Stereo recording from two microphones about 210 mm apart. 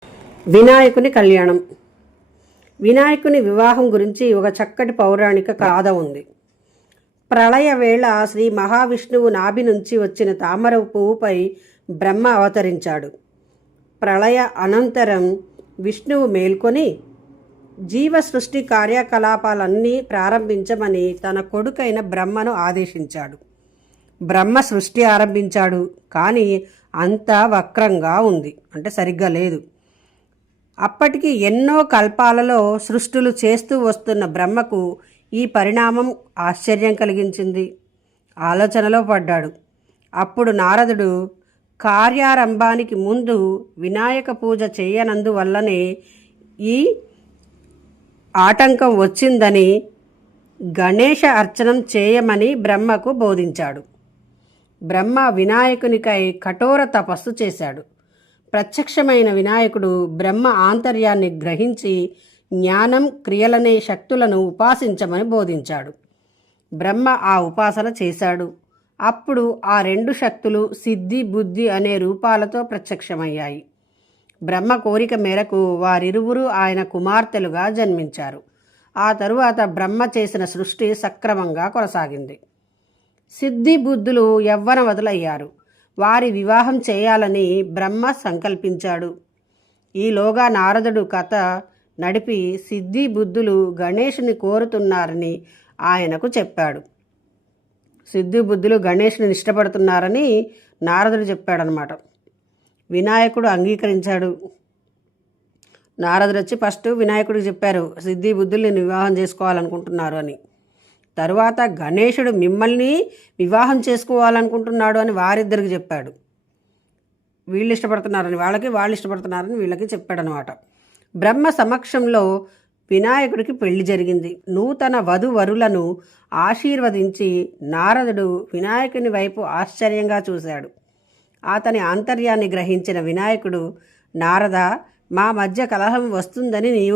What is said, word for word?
వినాయకుని కళ్యాణం. వినాయకుని వివాహం గురించి ఒక చక్కటి పౌరాణిక గాథ ఉంది. ప్రళయ వేళ శ్రీ మహావిష్ణువు నాభి నుంచి వచ్చిన తామర పువ్వుపై బ్రహ్మ అవతరించాడు. ప్రళయ అనంతరం విష్ణువు మేల్కొని జీవ సృష్టి కార్యకలాపాలన్నీ ప్రారంభించమని తన కొడుకైన బ్రహ్మను ఆదేశించాడు. బ్రహ్మ సృష్టి ఆరంభించాడు, కానీ అంతా వక్రంగా ఉంది, అంటే సరిగ్గా లేదు. అప్పటికి ఎన్నో కల్పాలలో సృష్టులు చేస్తూ వస్తున్న బ్రహ్మకు ఈ పరిణామం ఆశ్చర్యం కలిగించింది. ఆలోచనలో పడ్డాడు. అప్పుడు నారదుడు, కార్యారంభానికి ముందు వినాయక పూజ చేయనందువల్లనే ఈ ఆటంకం వచ్చిందని గణేశ అర్చనం చేయమని బ్రహ్మకు బోధించాడు. బ్రహ్మ వినాయకునికై కఠోర తపస్సు చేశాడు. ప్రత్యక్షమైన వినాయకుడు బ్రహ్మ ఆంతర్యాన్ని గ్రహించి జ్ఞానం, క్రియలనే శక్తులను ఉపాసించమని బోధించాడు. బ్రహ్మ ఆ ఉపాసన చేశాడు. అప్పుడు ఆ రెండు శక్తులు సిద్ధి, బుద్ధి అనే రూపాలతో ప్రత్యక్షమయ్యాయి. బ్రహ్మ కోరిక మేరకు వారిరువురు ఆయన కుమార్తెలుగా జన్మించారు. ఆ తరువాత బ్రహ్మ చేసిన సృష్టి సక్రమంగా కొనసాగింది. సిద్ధి, బుద్ధులు యవ్వనవతులయ్యారు. వారి వివాహం చేయాలని బ్రహ్మ సంకల్పించాడు. ఈలోగా నారదుడు కథ నడిపి సిద్ధి, బుద్ధులు గణేశుని కోరుతున్నారని ఆయనకు చెప్పాడు. సిద్ధి, బుద్ధులు గణేశుని ఇష్టపడుతున్నారని నారదుడు చెప్పాడనమాట. వినాయకుడు అంగీకరించాడు. నారదుడు వచ్చి ఫస్ట్ వినాయకుడికి చెప్పారు, సిద్ధి, బుద్ధులు నేను వివాహం చేసుకోవాలనుకుంటున్నారు అని. తరువాత గణేశుడు మిమ్మల్ని వివాహం చేసుకోవాలనుకుంటున్నాడు అని వారిద్దరికి చెప్పాడు. వీళ్ళు ఇష్టపడుతున్నారని వాళ్ళకి, వాళ్ళు ఇష్టపడుతున్నారని వీళ్ళకి చెప్పాడనమాట. బ్రహ్మ సమక్షంలో వినాయకుడికి పెళ్లి జరిగింది. నూతన వధువరులను ఆశీర్వదించి నారదుడు వినాయకుని వైపు ఆశ్చర్యంగా చూశాడు. అతని ఆంతర్యాన్ని గ్రహించిన వినాయకుడు, నారద, మా మధ్య కలహం వస్తుందని నీవు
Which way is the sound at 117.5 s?
5° right (ahead or behind).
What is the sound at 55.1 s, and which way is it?
Speech, 10° left (ahead or behind).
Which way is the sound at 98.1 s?
10° left (ahead or behind).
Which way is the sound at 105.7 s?
Centre (ahead or behind).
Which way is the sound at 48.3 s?
10° right (ahead or behind).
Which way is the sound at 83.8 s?
15° left (ahead or behind).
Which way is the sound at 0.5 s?
Centre (ahead or behind).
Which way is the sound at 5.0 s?
5° left (ahead or behind).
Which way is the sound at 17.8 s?
5° right (ahead or behind).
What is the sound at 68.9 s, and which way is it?
A woman's voice, 10° left (ahead or behind).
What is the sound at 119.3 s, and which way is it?
A woman's voice, 10° right (ahead or behind).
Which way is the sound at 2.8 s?
5° right (ahead or behind).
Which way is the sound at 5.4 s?
5° right (ahead or behind).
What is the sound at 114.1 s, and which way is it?
A woman's voice, centre (ahead or behind).